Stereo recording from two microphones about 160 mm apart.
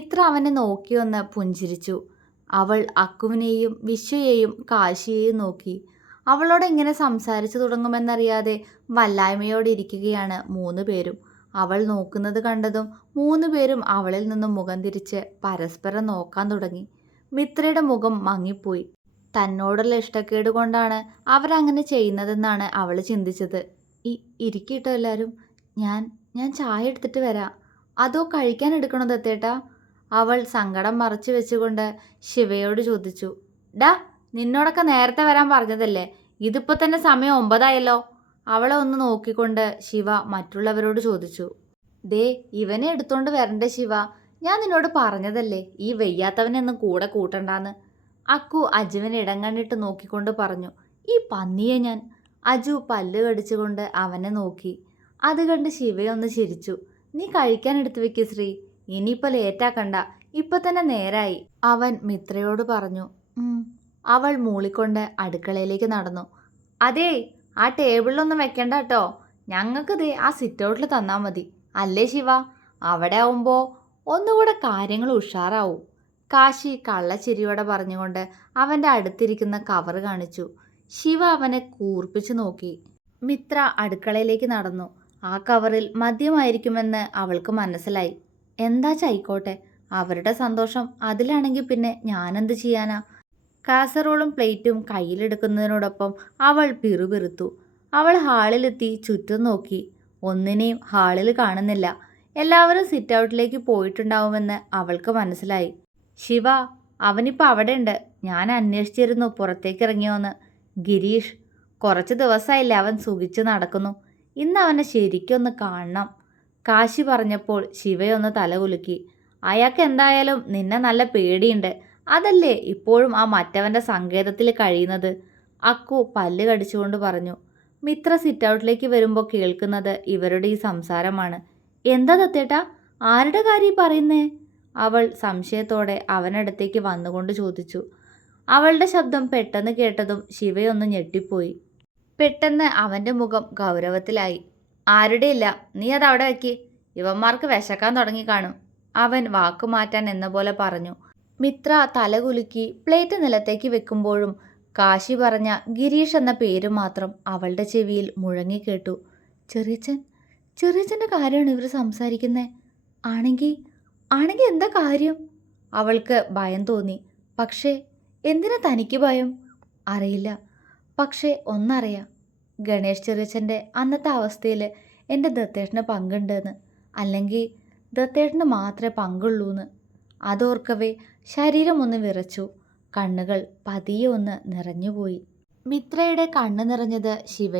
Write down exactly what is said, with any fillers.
മിത്ര അവനെ നോക്കിയൊന്ന് പുഞ്ചിരിച്ചു. അവൾ അക്കുവിനെയും വിശ്വയെയും കാശിയെയും നോക്കി. അവളോട് എങ്ങനെ സംസാരിച്ചു തുടങ്ങുമെന്നറിയാതെ വല്ലായ്മയോടിരിക്കുകയാണ് മൂന്നു പേരും. അവൾ നോക്കുന്നത് കണ്ടതും മൂന്നു പേരും അവളിൽ നിന്നും മുഖം തിരിച്ച് പരസ്പരം നോക്കാൻ തുടങ്ങി. മിത്രയുടെ മുഖം മങ്ങിപ്പോയി. തന്നോടുള്ള ഇഷ്ടക്കേട് കൊണ്ടാണ് അവരങ്ങനെ ചെയ്യുന്നതെന്നാണ് അവൾ ചിന്തിച്ചത്. ഈ ഇരിക്കട്ടോ എല്ലാവരും, ഞാൻ ഞാൻ ചായ എടുത്തിട്ട് വരാം. അതോ കഴിക്കാൻ എടുക്കണോ ദത്തേട്ടാ? അവൾ സങ്കടം മറച്ചു വെച്ചുകൊണ്ട് ശിവയോട് ചോദിച്ചു. ഡാ, നിന്നോടൊക്കെ നേരത്തെ വരാൻ പറഞ്ഞതല്ലേ, ഇതിപ്പോൾ തന്നെ സമയം ഒമ്പതായല്ലോ. അവളെ ഒന്ന് നോക്കിക്കൊണ്ട് ശിവ മറ്റുള്ളവരോട് ചോദിച്ചു. ദേ, ഇവനെ എടുത്തോണ്ട് വരണ്ടേ ശിവ, ഞാൻ നിന്നോട് പറഞ്ഞതല്ലേ ഈ വെയ്യാത്തവനെയൊന്നും കൂടെ കൂട്ടണ്ടാന്ന്. അക്കു അജുവിനെ ഇടം കണ്ടിട്ട് നോക്കിക്കൊണ്ട് പറഞ്ഞു. ഈ പന്നിയെ ഞാൻ. അജു പല്ല് കടിച്ചുകൊണ്ട് അവനെ നോക്കി. അത് കണ്ട് ശിവയൊന്ന് ചിരിച്ചു. നീ കഴിക്കാൻ എടുത്തു വെക്ക് ശ്രീ, ഇനിയിപ്പോൾ ലേറ്റാക്കണ്ട, ഇപ്പൊ തന്നെ നേരായി, അവൻ മിത്രയോട് പറഞ്ഞു. അവൾ മൂളിക്കൊണ്ട് അടുക്കളയിലേക്ക് നടന്നു. അതേ, ആ ടേബിളിലൊന്നും വെക്കണ്ട കേട്ടോ, ഞങ്ങൾക്ക് ദേ ആ സിറ്റ് ഔട്ടിൽ തന്നാൽ മതി, അല്ലേ ശിവ? അവിടെ ആവുമ്പോൾ ഒന്നുകൂടെ കാര്യങ്ങൾ ഉഷാറാവും. കാശി കള്ളച്ചിരിയോടെ പറഞ്ഞുകൊണ്ട് അവൻ്റെ അടുത്തിരിക്കുന്ന കവർ കാണിച്ചു. ശിവ അവനെ കൂർപ്പിച്ചു നോക്കി. മിത്ര അടുക്കളയിലേക്ക് നടന്നു. ആ കവറിൽ മദ്യമായിരിക്കുമെന്ന് അവൾക്ക് മനസ്സിലായി. എന്താ ചായിക്കോട്ടെ, അവരുടെ സന്തോഷം അതിലാണെങ്കിൽ പിന്നെ ഞാനെന്ത് ചെയ്യാനാ? കാസറോളും പ്ലേറ്റും കയ്യിലെടുക്കുന്നതിനോടൊപ്പം അവൾ പിറുപിറുത്തു. അവൾ ഹാളിലെത്തി ചുറ്റും നോക്കി. ഒന്നിനെയും ഹാളിൽ കാണുന്നില്ല. എല്ലാവരും സിറ്റ് ഔട്ടിലേക്ക് പോയിട്ടുണ്ടാവുമെന്ന് അവൾക്ക് മനസ്സിലായി. ശിവ, അവനിപ്പോൾ അവിടെ ഉണ്ട്, ഞാൻ അന്വേഷിച്ചിരുന്നു പുറത്തേക്ക് ഇറങ്ങിയോന്ന്. ഗിരീഷ്, കുറച്ച് ദിവസമായില്ലേ അവൻ സുഖിച്ച് നടക്കുന്നു, ഇന്ന് അവനെ ശരിക്കൊന്ന് കാണണം. കാശി പറഞ്ഞപ്പോൾ ശിവയൊന്ന് തലകുലുക്കി. അയാൾക്ക് എന്തായാലും നിന്നെ നല്ല പേടിയുണ്ട്, അതല്ലേ ഇപ്പോഴും ആ മറ്റവൻ്റെ സങ്കേതത്തിൽ കഴിയുന്നത്. അക്കു പല്ല് കടിച്ചുകൊണ്ട് പറഞ്ഞു. മിത്ര സിറ്റ് ഔട്ടിലേക്ക് വരുമ്പോൾ കേൾക്കുന്നത് ഇവരുടെ ഈ സംസാരമാണ്. എന്താ ദത്തേട്ടാ, ആരുടെ കാര്യം പറയുന്നേ? അവൾ സംശയത്തോടെ അവനടുത്തേക്ക് വന്നുകൊണ്ട് ചോദിച്ചു. അവളുടെ ശബ്ദം പെട്ടെന്ന് കേട്ടതും ശിവയൊന്ന് ഞെട്ടിപ്പോയി. പെട്ടെന്ന് അവൻ്റെ മുഖം ഗൗരവത്തിലായി. ആരുടെയില്ല, നീ അത് അവിടെ വയ്ക്ക്, ഇവന്മാർക്ക് വിശക്കാൻ തുടങ്ങിക്കാണും, അവൻ വാക്കുമാറ്റാൻ എന്ന പോലെ പറഞ്ഞു. മിത്ര തലകുലുക്കി പ്ലേറ്റ് നിലത്തേക്ക് വെക്കുമ്പോഴും കാശി പറഞ്ഞ ഗിരീഷ് എന്ന പേര് മാത്രം അവളുടെ ചെവിയിൽ മുഴങ്ങിക്കേട്ടു. ചെറിയച്ചൻ, ചെറിയച്ചൻ്റെ കാര്യമാണ് ഇവർ സംസാരിക്കുന്നത്. ആണെങ്കിൽ ആണെങ്കിൽ എന്താ കാര്യം? അവൾക്ക് ഭയം തോന്നി. പക്ഷേ എന്തിനാ തനിക്ക് ഭയം? അറിയില്ല, പക്ഷേ ഒന്നറിയാം, ഗണേഷ് ചെറിയച്ചൻ്റെ അന്നത്തെ അവസ്ഥയിൽ എൻ്റെ ദത്തേട്ടന് പങ്കുണ്ടെന്ന്, അല്ലെങ്കിൽ ദത്തേട്ടന് മാത്രമേ പങ്കുള്ളൂന്ന്. അതോർക്കവേ ശരീരം ഒന്ന് വിറച്ചു. കണ്ണുകൾ പതിയെ ഒന്ന് നിറഞ്ഞുപോയി. മിത്രയുടെ കണ്ണ് നിറഞ്ഞത് ശിവ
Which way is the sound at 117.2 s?
15° right (ahead or behind).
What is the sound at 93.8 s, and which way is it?
A woman's voice, 15° right (ahead or behind).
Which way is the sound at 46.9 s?
30° right (ahead or behind).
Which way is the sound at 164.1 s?
20° right (ahead or behind).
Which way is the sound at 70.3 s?
20° right (ahead or behind).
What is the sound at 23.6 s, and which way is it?
A woman's voice, 30° right (ahead or behind).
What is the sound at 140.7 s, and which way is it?
A woman's voice, 20° right (ahead or behind).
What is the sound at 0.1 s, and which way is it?
A woman's voice, 25° right (ahead or behind).